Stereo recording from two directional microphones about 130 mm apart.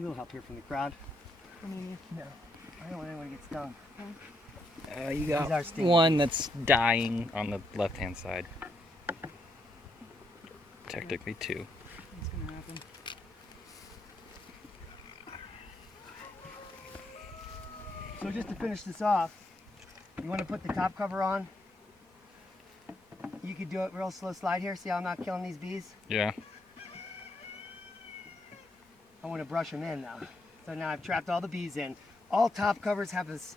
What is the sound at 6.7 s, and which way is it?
Speech, 10° right (ahead or behind).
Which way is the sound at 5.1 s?
20° right (ahead or behind).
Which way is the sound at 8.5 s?
15° right (ahead or behind).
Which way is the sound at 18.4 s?
5° left (ahead or behind).